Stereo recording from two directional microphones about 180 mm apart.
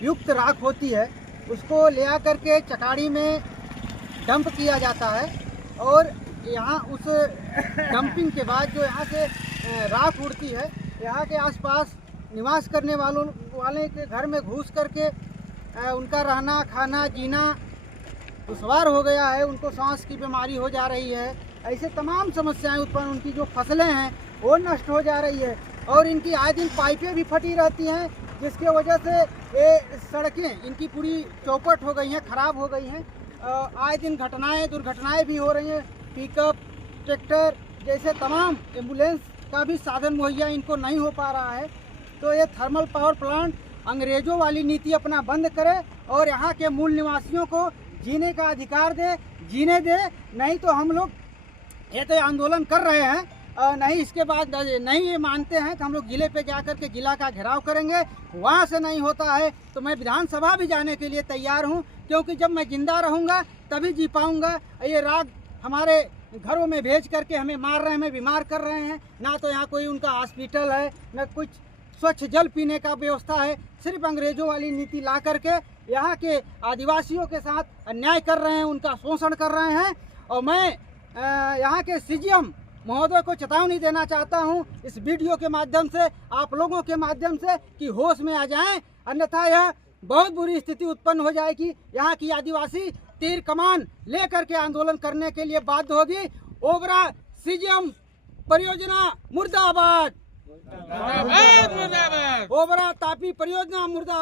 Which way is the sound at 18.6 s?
25° right (ahead or behind).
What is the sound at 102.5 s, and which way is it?
Speech, 30° right (ahead or behind).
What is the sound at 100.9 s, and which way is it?
A man's voice, 80° right.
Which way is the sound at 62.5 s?
30° right (ahead or behind).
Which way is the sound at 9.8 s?
25° right (ahead or behind).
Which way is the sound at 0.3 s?
25° right (ahead or behind).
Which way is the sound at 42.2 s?
25° right (ahead or behind).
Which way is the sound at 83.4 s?
25° right (ahead or behind).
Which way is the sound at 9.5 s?
40° right (ahead or behind).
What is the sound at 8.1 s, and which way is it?
Speech, 25° right (ahead or behind).